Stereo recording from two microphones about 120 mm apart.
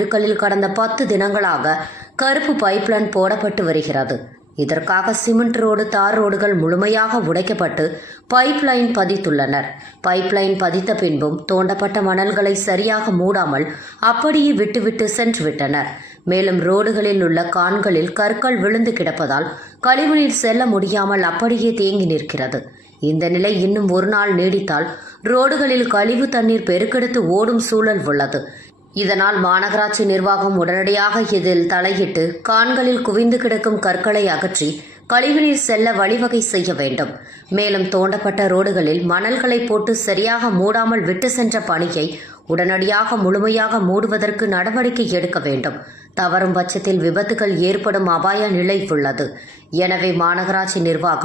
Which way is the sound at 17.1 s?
25° right (ahead or behind).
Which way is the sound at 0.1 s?
30° right (ahead or behind).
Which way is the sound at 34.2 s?
25° right (ahead or behind).